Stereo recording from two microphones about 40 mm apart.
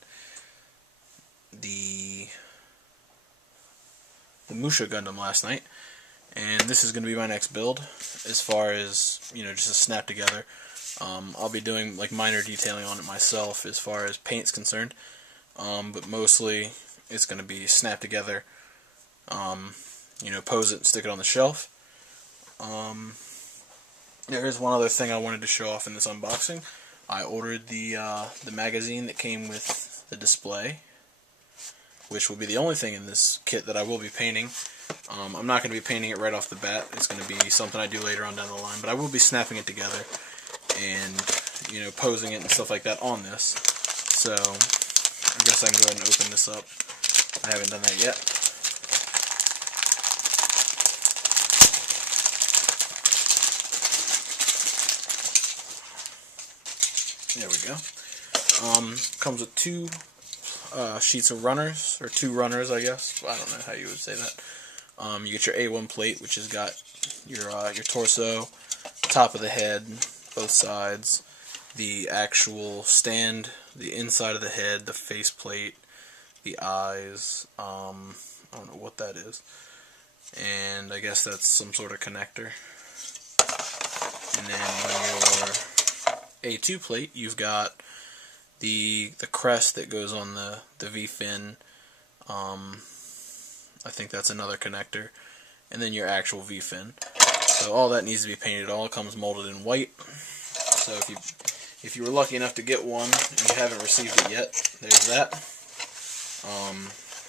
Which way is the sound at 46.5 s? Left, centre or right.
Right.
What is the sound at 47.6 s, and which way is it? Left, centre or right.
Crumpling, right.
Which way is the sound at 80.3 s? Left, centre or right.
Right.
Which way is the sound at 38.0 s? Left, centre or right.
Right.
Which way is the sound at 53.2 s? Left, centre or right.
Right.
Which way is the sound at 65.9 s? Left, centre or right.
Right.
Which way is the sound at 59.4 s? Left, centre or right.
Right.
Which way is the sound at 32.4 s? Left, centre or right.
Right.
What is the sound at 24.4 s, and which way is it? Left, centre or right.
Speech, right.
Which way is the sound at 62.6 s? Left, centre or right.
Right.